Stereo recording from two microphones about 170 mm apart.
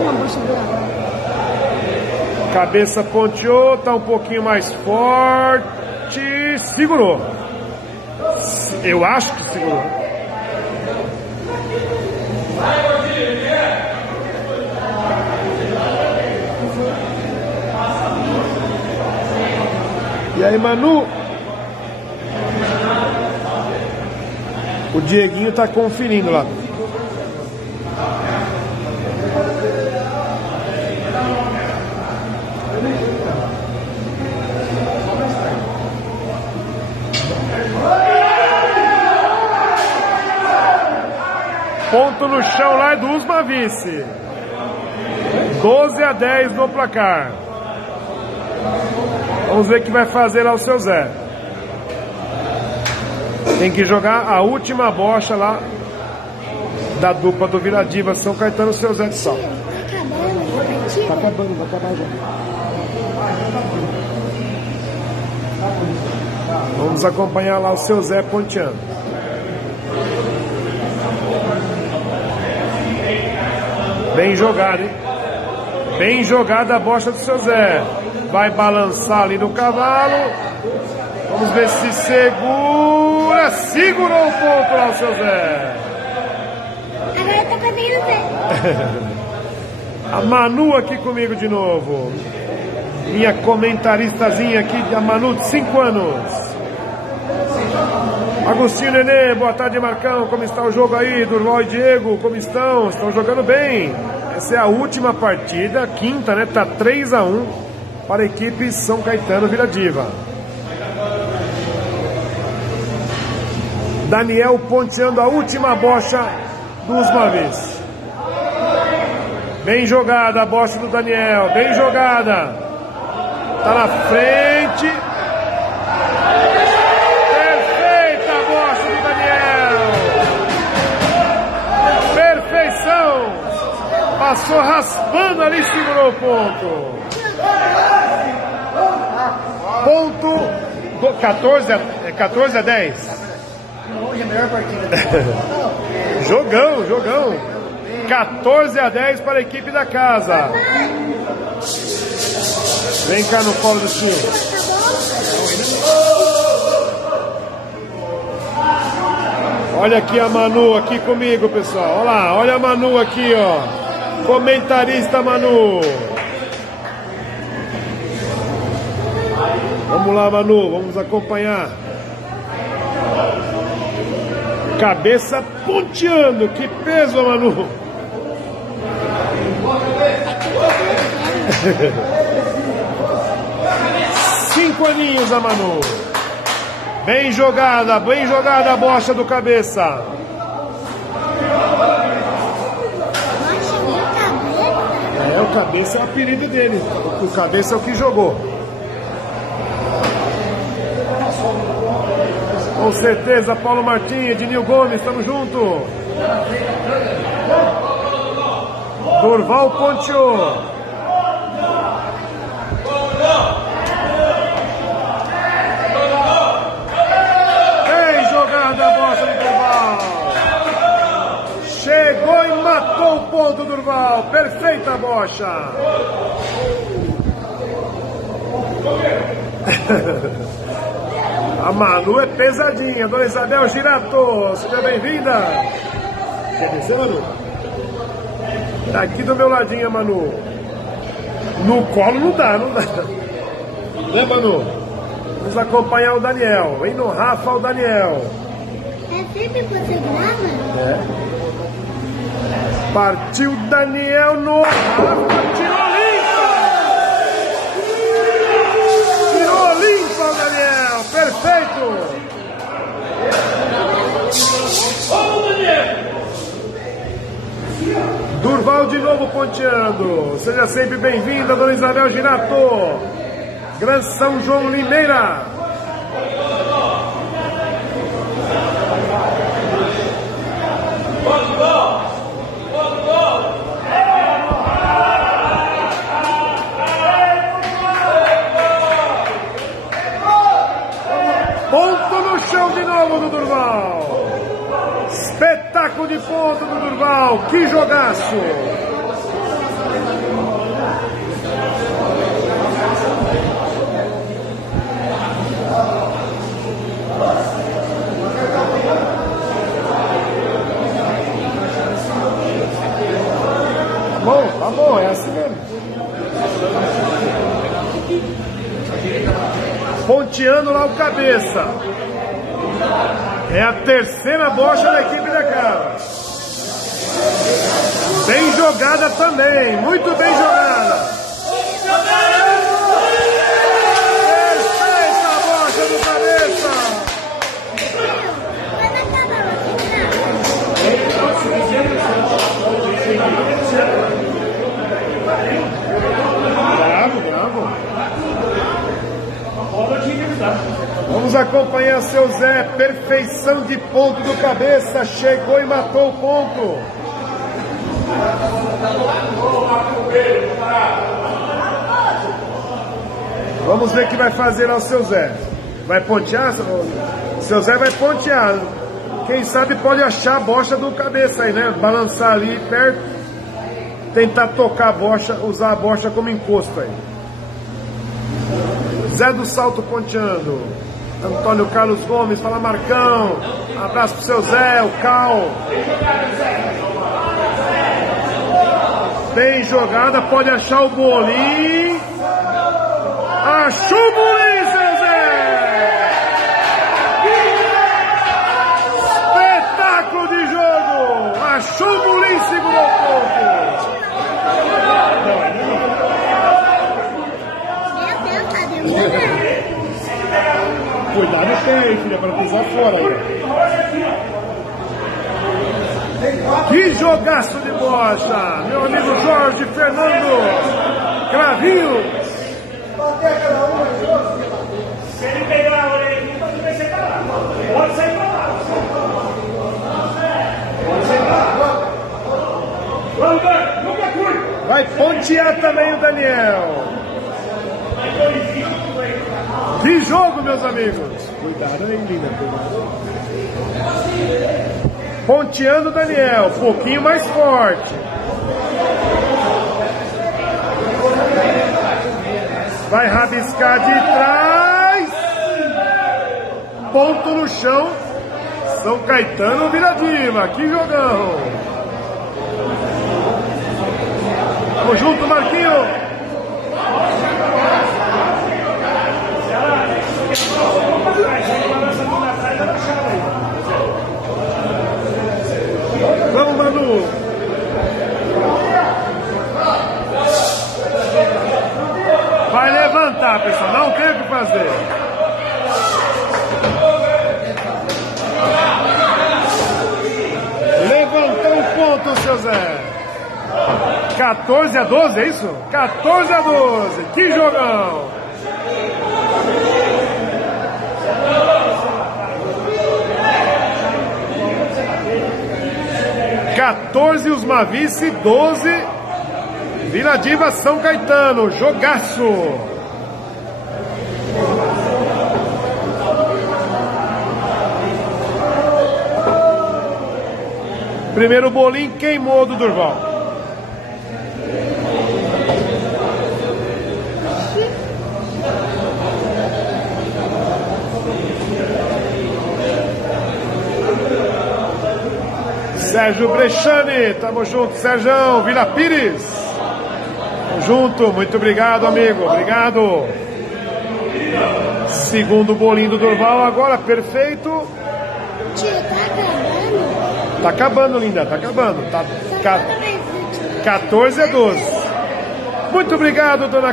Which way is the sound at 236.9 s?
35° left (ahead or behind).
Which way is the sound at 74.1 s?
10° right (ahead or behind).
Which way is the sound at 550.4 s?
Centre (ahead or behind).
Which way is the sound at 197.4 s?
20° left (ahead or behind).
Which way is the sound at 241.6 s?
15° left (ahead or behind).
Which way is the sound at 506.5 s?
5° right (ahead or behind).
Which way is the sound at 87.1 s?
55° left (ahead or behind).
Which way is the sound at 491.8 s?
35° left (ahead or behind).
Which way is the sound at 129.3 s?
Centre (ahead or behind).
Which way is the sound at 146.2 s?
15° right (ahead or behind).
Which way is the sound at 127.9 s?
10° right (ahead or behind).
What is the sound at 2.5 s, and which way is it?
A man's voice, 10° right (ahead or behind).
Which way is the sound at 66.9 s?
10° right (ahead or behind).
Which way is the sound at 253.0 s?
15° left (ahead or behind).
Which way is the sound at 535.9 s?
5° right (ahead or behind).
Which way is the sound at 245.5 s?
15° left (ahead or behind).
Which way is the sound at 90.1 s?
10° right (ahead or behind).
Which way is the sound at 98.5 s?
15° right (ahead or behind).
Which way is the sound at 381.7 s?
15° left (ahead or behind).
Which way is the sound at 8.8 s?
10° right (ahead or behind).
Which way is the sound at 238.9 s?
15° left (ahead or behind).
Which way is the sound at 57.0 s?
10° right (ahead or behind).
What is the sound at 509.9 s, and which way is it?
A man's voice, 5° right (ahead or behind).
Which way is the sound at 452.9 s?
15° left (ahead or behind).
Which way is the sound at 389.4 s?
15° left (ahead or behind).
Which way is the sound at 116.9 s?
15° right (ahead or behind).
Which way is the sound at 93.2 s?
5° right (ahead or behind).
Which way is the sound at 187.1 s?
5° left (ahead or behind).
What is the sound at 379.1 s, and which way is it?
A man's voice, 10° left (ahead or behind).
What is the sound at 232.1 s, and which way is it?
A man's voice, 15° left (ahead or behind).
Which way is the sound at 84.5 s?
10° right (ahead or behind).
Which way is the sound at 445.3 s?
10° left (ahead or behind).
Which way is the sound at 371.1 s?
15° left (ahead or behind).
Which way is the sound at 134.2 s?
10° right (ahead or behind).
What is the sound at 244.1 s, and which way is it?
A man's voice, 30° left (ahead or behind).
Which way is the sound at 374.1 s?
10° left (ahead or behind).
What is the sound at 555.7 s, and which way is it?
A man's voice, 5° right (ahead or behind).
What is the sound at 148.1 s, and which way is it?
A man's voice, 5° left (ahead or behind).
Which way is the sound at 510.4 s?
5° right (ahead or behind).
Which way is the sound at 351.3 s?
15° left (ahead or behind).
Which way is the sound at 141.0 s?
10° right (ahead or behind).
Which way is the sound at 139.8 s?
20° right (ahead or behind).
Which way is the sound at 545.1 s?
10° right (ahead or behind).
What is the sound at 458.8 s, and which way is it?
A man's voice, 10° left (ahead or behind).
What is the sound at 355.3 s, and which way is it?
A man's voice, 15° left (ahead or behind).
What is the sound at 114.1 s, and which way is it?
Speech, 15° right (ahead or behind).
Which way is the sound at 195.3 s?
30° left (ahead or behind).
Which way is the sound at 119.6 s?
10° right (ahead or behind).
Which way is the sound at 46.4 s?
10° right (ahead or behind).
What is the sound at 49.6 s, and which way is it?
A man's voice, 10° right (ahead or behind).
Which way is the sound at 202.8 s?
10° left (ahead or behind).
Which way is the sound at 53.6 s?
10° right (ahead or behind).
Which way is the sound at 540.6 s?
5° right (ahead or behind).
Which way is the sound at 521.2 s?
10° right (ahead or behind).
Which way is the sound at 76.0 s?
10° right (ahead or behind).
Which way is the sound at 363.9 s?
15° left (ahead or behind).